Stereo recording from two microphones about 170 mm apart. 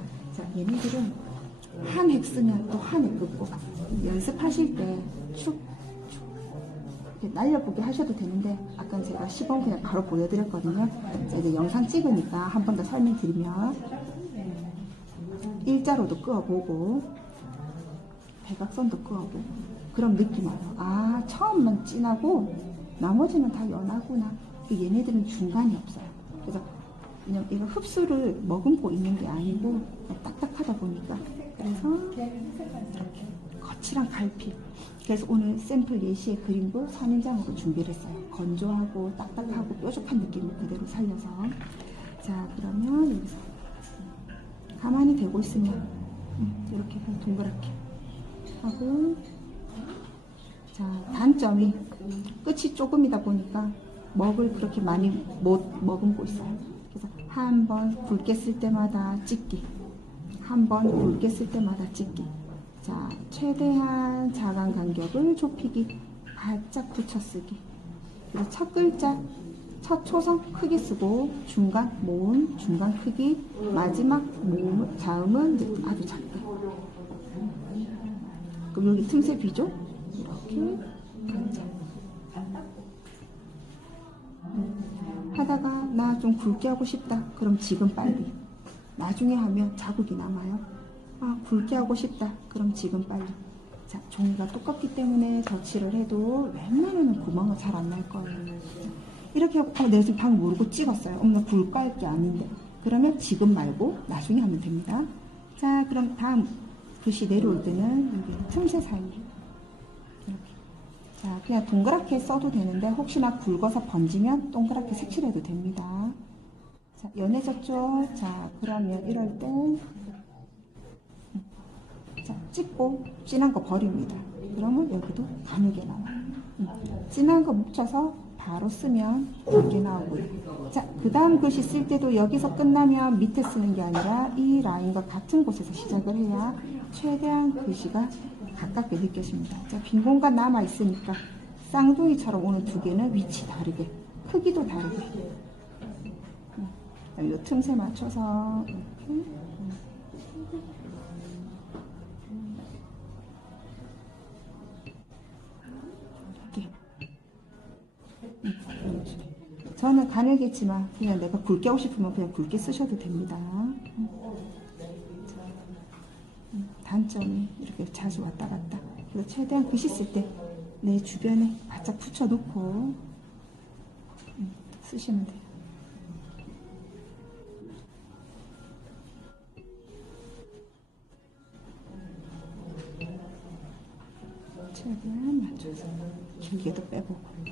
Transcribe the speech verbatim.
자, 얘네들은 한 획 쓰면 또 한 획 긋고 연습하실 때 축, 축 이렇게 날려보게 하셔도 되는데 아까 제가 시범 그냥 바로 보여드렸거든요. 자, 이제 영상 찍으니까 한 번 더 설명드리면 일자로도 그어보고 대각선도 그어보고 그럼 느낌 와요. 아, 처음만 진하고 나머지는 다 연하구나. 얘네들은 중간이 없어요. 그래서 그냥 이거 흡수를 머금고 있는 게 아니고 딱딱하다 보니까 그래서 거칠한 갈피. 그래서 오늘 샘플 예시의 그림도 삼 인장으로 준비를 했어요. 건조하고 딱딱하고 뾰족한 느낌을 그대로 살려서. 자, 그러면 여기서 가만히 대고 있으면 이렇게 동그랗게 하고, 자, 단점이 끝이 조금이다 보니까 먹을 그렇게 많이 못 머금고 있어요. 그래서 한 번 굵게 쓸 때마다 찍기, 한 번 굵게 쓸 때마다 찍기. 자, 최대한 자간 간격을 좁히기, 바짝 붙여쓰기. 그리고 첫 글자, 첫 초성 크게 쓰고 중간 모음, 중간 크기, 마지막 모음, 자음은 아주 작게. 그럼 여기 틈새 비죠? 이렇게 반짝. 하다가 나 좀 굵게 하고 싶다. 그럼 지금 빨리. 나중에 하면 자국이 남아요. 아, 굵게 하고 싶다. 그럼 지금 빨리. 자, 종이가 두껍기 때문에 덧칠을 해도 웬만하면 구멍은 잘 안 날 거예요. 이렇게 하고, 어, 내가 지금 방 모르고 찍었어요. 엄마 굵게 할 게 아닌데. 그러면 지금 말고 나중에 하면 됩니다. 자, 그럼 다음 글씨 내려올 때는 여기 틈새 사이. 이렇게. 자, 그냥 동그랗게 써도 되는데 혹시나 굵어서 번지면 동그랗게 색칠해도 됩니다. 자, 연해졌죠? 자, 그러면 이럴 때 자, 찍고 진한 거 버립니다. 그러면 여기도 가늘게 나와요. 진한 거 묻혀서 바로 쓰면 굵게 나오고요. 자, 그 다음 글씨 쓸 때도 여기서 끝나면 밑에 쓰는 게 아니라 이 라인과 같은 곳에서 시작을 해야 최대한 글씨가 가깝게 느껴집니다. 자, 빈 공간 남아 있으니까 쌍둥이처럼 오는 두 개는 위치 다르게, 크기도 다르게. 이 틈새 맞춰서 이렇게. 이렇게. 저는 가늘겠지만 그냥 내가 굵게 하고 싶으면 그냥 굵게 쓰셔도 됩니다. 단점이 이렇게 자주 왔다 갔다. 그래서 최대한 글씨 쓸 때 내 주변에 바짝 붙여놓고 쓰시면 돼요. 최대한 맞춰서 길게도 빼보고.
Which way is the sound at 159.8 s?
30° right (ahead or behind).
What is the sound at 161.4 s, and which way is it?
A woman's voice, 35° right (ahead or behind).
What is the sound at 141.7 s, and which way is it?
A woman's voice, 35° right (ahead or behind).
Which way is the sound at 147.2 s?
35° right (ahead or behind).